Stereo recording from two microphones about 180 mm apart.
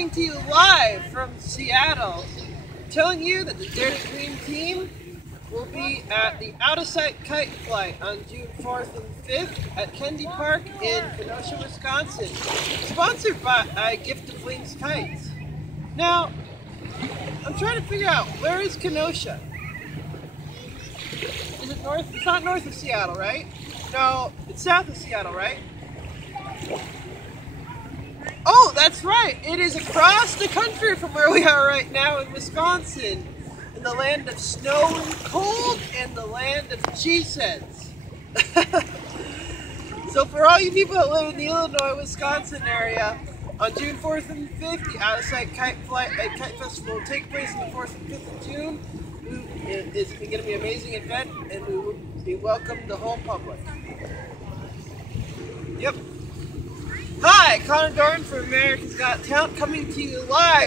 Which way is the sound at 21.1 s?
55° left (ahead or behind).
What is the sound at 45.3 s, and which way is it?
Speech, 10° right (ahead or behind).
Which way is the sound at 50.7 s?
10° right (ahead or behind).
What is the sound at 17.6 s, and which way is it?
Speech, 5° right (ahead or behind).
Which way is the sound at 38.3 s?
5° left (ahead or behind).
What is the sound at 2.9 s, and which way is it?
Speech, 5° left (ahead or behind).